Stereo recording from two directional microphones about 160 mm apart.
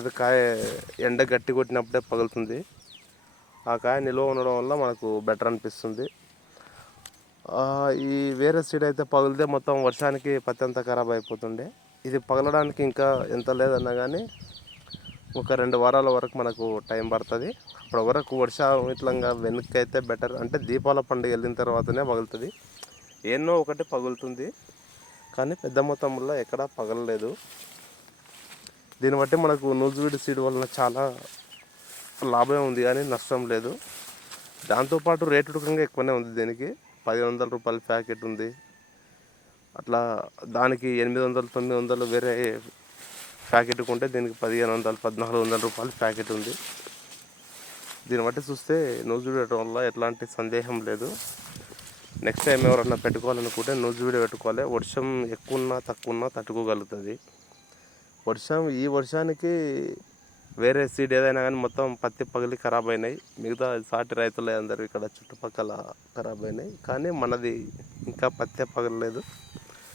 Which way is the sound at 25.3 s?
35° left (ahead or behind).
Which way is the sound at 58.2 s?
25° left (ahead or behind).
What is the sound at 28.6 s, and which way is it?
Speech, 30° left (ahead or behind).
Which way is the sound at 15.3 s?
25° left (ahead or behind).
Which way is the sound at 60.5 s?
15° left (ahead or behind).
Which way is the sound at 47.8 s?
20° left (ahead or behind).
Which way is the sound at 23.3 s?
15° left (ahead or behind).